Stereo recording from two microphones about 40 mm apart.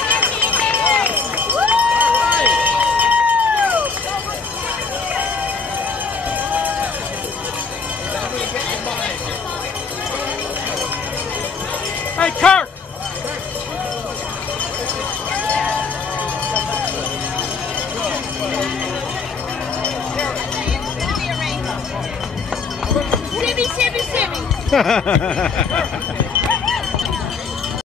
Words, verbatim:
Hey, Kirk! Shimmy, shimmy, shimmy!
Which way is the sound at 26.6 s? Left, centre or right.
Centre.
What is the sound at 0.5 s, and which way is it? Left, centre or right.
Run, left.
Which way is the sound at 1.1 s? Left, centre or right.
Right.